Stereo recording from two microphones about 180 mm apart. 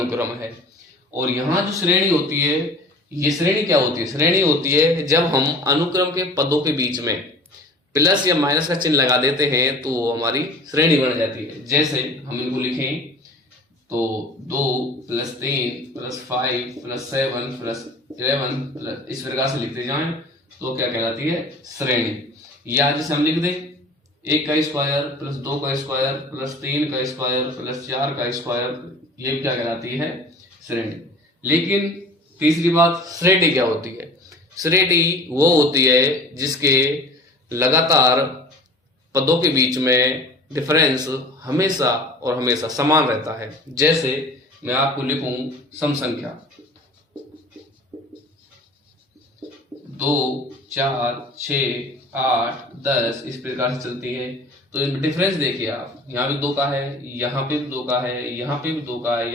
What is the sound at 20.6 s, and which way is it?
A man's voice, 15° right (ahead or behind).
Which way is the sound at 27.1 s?
15° right (ahead or behind).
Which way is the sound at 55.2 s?
10° right (ahead or behind).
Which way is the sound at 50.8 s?
10° right (ahead or behind).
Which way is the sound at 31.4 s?
15° right (ahead or behind).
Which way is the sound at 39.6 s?
20° right (ahead or behind).